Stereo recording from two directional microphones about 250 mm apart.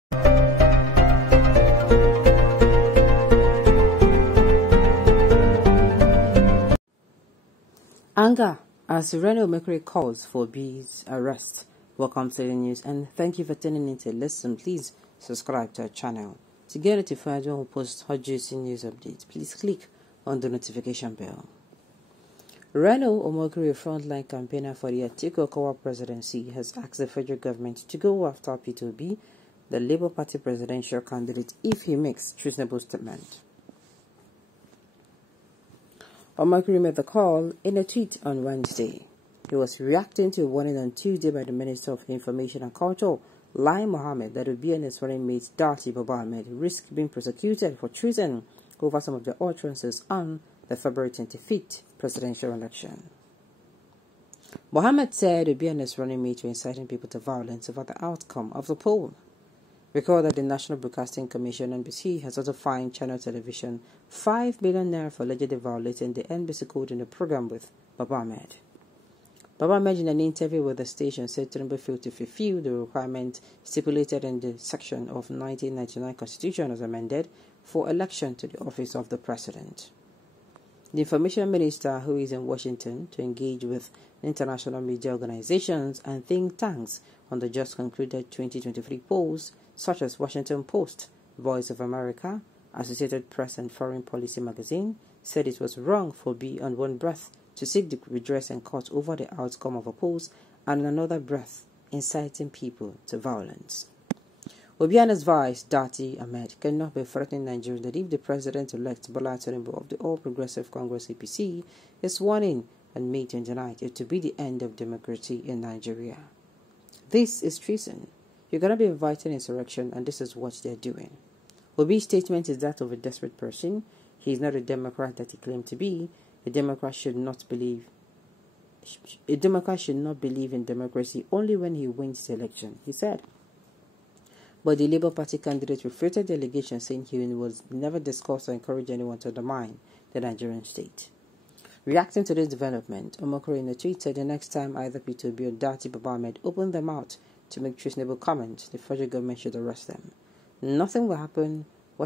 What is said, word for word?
Anger as Reno Omekri calls for B's arrest. Welcome to the news and thank you for tuning in to listen. Please subscribe to our channel to get notified when we post hot juicy news updates. Please click on the notification bell. Reno Omekri, a frontline campaigner for the Atiku Abubakar presidency, has asked the federal government to go after Peter Obi, the Labour Party presidential candidate, if he makes treasonable statement. Omekri made the call in a tweet on Wednesday. He was reacting to a warning on Tuesday by the Minister of Information and Culture, Lai Mohammed, that Obi and his foreign mate Dati Baba Ahmed risk being prosecuted for treason over some of their utterances on the February twenty-fifth presidential election. Mohammed said Obi and his running mate were inciting people to violence over the outcome of the poll. Recall that the National Broadcasting Commission N B C has also fined Channel Television five million naira for allegedly violating the N B C code in the program with Baba Ahmed. Baba Ahmed, in an interview with the station, said Tinubu failed to fulfill the requirement stipulated in the section of nineteen ninety-nine Constitution as amended for election to the office of the President. The Information Minister, who is in Washington to engage with international media organizations and think tanks on the just concluded twenty twenty-three polls, such as Washington Post, Voice of America, Associated Press and Foreign Policy Magazine, said it was wrong for B on one breath to seek the redress in court over the outcome of a poll and in another breath inciting people to violence. Obi and his vice, Dati Ahmed, cannot be threatening Nigerians that if the President-elect Bola Tinubu of the All Progressive Congress A P C is sworn in on May twenty-ninth, it to be the end of democracy in Nigeria. This is treason. You're going to be inviting insurrection, and this is what they're doing. Obi's statement is that of a desperate person. He is not a Democrat that he claimed to be. A Democrat should not believe. A Democrat should not believe in democracy only when he wins the election, he said. But the Labour Party candidate refuted the allegation, saying he was never discussed or encouraged anyone to undermine the Nigerian state. Reacting to this development, Omekri in a tweet said the next time either Peter Obi or Dati Baba Ahmed open their mouth to make treasonable comments, the federal government should arrest them. Nothing will happen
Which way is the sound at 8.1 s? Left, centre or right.
Centre.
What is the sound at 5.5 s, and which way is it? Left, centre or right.
Music, centre.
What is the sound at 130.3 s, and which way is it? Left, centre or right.
Speech, centre.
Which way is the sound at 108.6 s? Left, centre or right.
Centre.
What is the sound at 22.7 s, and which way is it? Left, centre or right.
Speech, centre.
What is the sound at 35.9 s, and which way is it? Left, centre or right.
Speech, centre.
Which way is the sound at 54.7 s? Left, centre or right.
Centre.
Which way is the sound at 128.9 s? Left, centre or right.
Centre.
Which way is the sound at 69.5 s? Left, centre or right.
Centre.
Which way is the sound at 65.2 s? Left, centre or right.
Centre.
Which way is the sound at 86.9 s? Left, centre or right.
Centre.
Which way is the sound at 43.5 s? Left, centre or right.
Centre.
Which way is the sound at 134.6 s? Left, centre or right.
Centre.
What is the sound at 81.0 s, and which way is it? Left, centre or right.
Speech, centre.